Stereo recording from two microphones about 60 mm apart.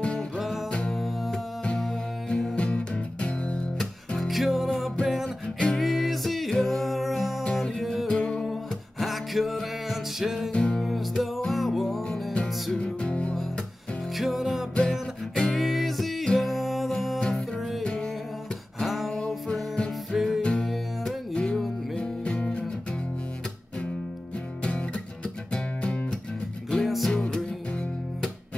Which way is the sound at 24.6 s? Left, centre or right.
Centre.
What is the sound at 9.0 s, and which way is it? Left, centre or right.
Music, centre.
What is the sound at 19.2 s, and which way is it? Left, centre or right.
Music, centre.